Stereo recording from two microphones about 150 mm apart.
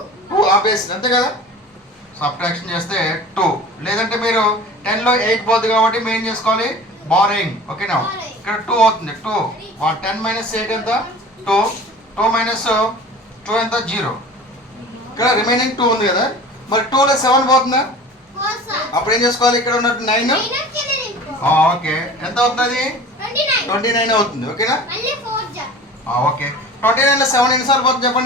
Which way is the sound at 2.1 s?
10° left (ahead or behind).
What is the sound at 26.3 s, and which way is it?
A man's voice, 15° left (ahead or behind).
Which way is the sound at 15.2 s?
25° left (ahead or behind).